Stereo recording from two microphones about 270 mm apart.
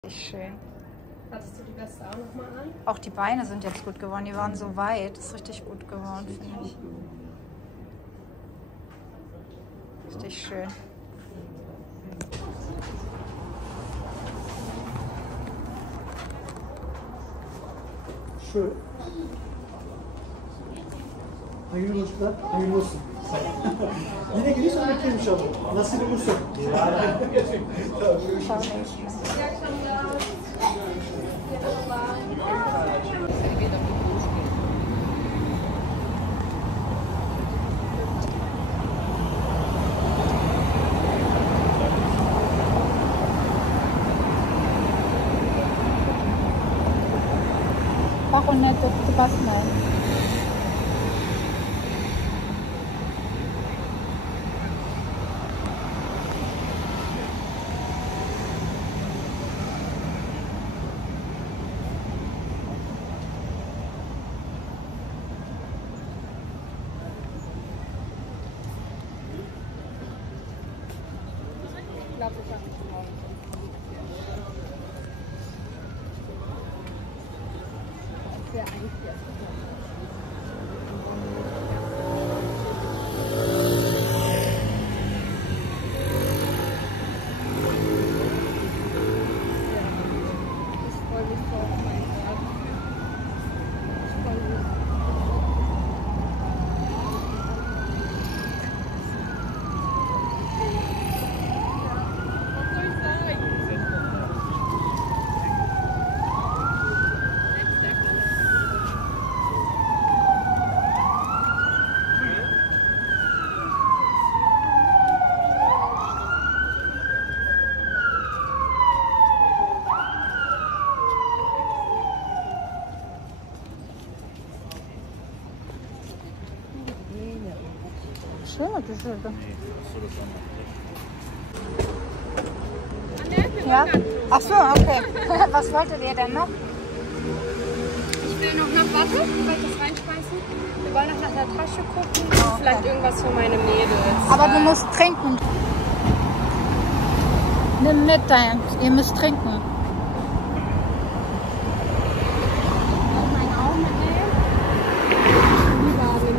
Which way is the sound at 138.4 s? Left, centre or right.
Right.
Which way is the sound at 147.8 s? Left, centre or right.
Centre.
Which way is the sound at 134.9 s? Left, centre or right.
Centre.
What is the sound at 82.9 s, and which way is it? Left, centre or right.
Vehicle, centre.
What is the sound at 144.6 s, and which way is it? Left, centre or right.
Speech, centre.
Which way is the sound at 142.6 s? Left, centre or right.
Right.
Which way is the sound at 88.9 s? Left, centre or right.
Left.